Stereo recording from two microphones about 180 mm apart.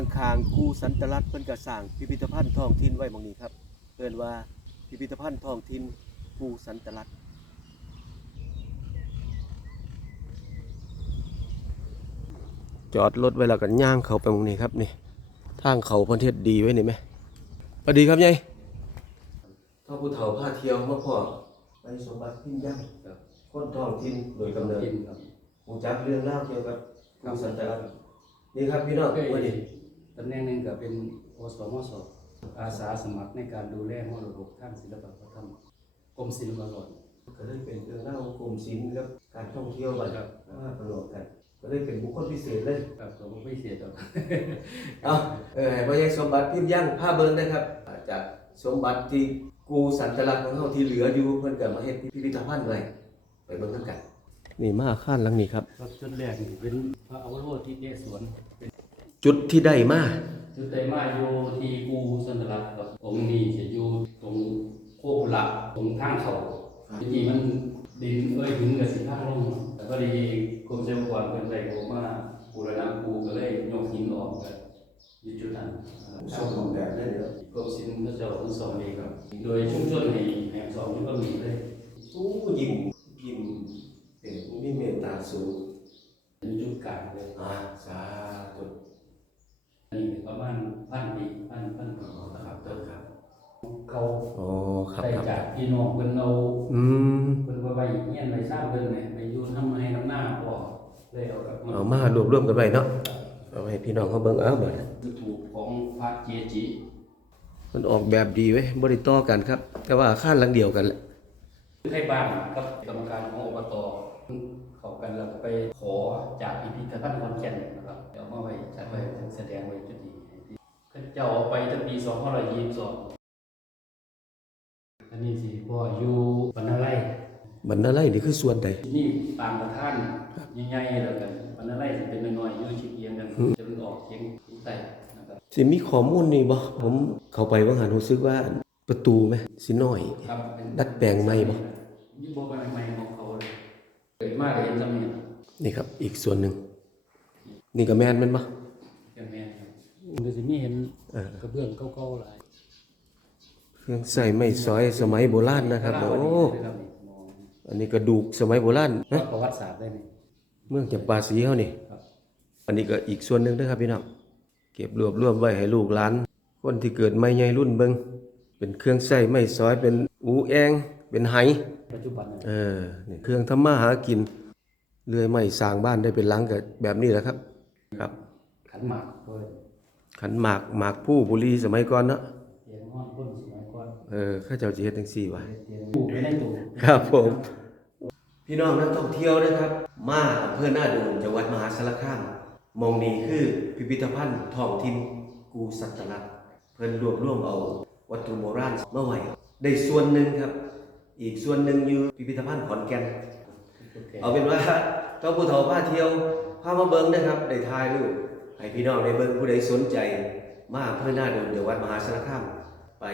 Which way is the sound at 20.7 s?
25° left (ahead or behind).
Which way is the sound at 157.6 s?
10° left (ahead or behind).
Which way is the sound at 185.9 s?
Centre (ahead or behind).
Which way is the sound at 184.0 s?
5° right (ahead or behind).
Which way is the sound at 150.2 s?
25° left (ahead or behind).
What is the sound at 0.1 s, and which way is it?
Speech, 15° right (ahead or behind).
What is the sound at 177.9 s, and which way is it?
A man's voice, centre (ahead or behind).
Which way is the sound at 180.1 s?
Centre (ahead or behind).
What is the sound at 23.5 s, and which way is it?
Speech, 15° left (ahead or behind).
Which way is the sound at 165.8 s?
5° left (ahead or behind).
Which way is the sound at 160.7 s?
10° right (ahead or behind).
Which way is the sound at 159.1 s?
10° right (ahead or behind).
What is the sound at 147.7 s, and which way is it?
Speech, 30° left (ahead or behind).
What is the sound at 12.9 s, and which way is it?
Speech, 20° left (ahead or behind).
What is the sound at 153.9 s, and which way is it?
Speech, 15° left (ahead or behind).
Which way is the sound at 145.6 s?
5° left (ahead or behind).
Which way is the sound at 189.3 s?
5° right (ahead or behind).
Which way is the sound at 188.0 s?
5° right (ahead or behind).